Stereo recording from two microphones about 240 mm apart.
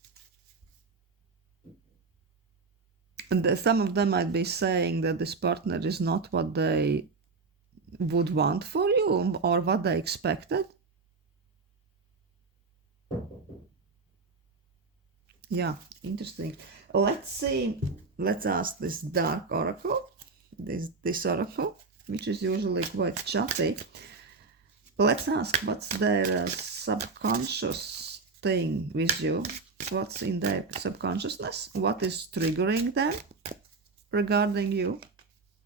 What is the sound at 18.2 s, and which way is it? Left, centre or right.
Speech, right.